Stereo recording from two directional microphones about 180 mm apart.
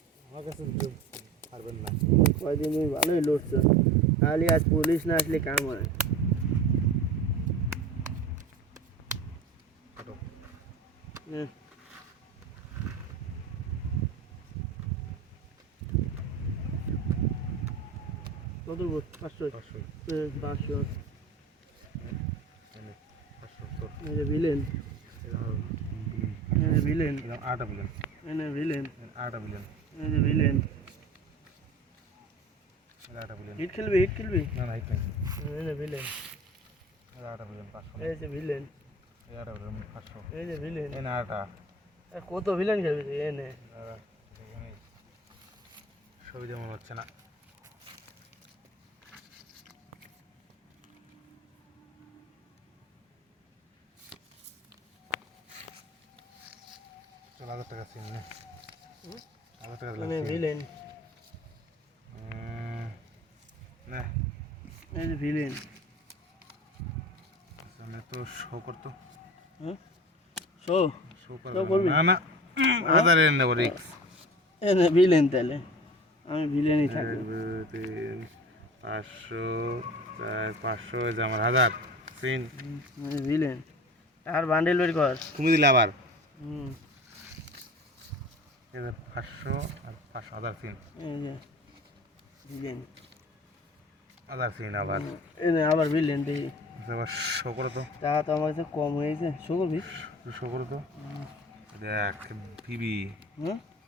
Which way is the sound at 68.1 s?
70° right (ahead or behind).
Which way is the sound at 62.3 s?
40° right (ahead or behind).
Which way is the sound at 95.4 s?
25° left (ahead or behind).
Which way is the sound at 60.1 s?
20° left (ahead or behind).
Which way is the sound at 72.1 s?
75° right (ahead or behind).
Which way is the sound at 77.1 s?
60° right (ahead or behind).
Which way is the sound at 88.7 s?
70° right (ahead or behind).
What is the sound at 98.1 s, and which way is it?
Speech, 30° left (ahead or behind).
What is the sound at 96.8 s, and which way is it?
Speech, 70° right (ahead or behind).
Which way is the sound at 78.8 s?
90° right.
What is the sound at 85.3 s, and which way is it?
Speech, 60° right (ahead or behind).